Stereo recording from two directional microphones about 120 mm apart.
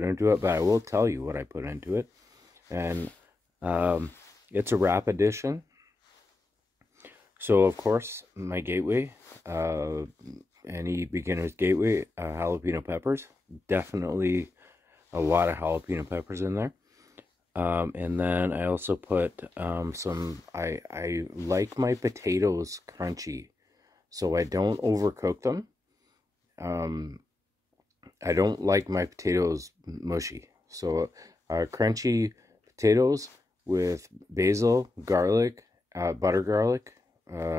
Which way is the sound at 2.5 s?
20° right (ahead or behind).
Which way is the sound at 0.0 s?
25° right (ahead or behind).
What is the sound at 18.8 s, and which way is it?
Speech, 15° right (ahead or behind).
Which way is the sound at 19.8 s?
25° right (ahead or behind).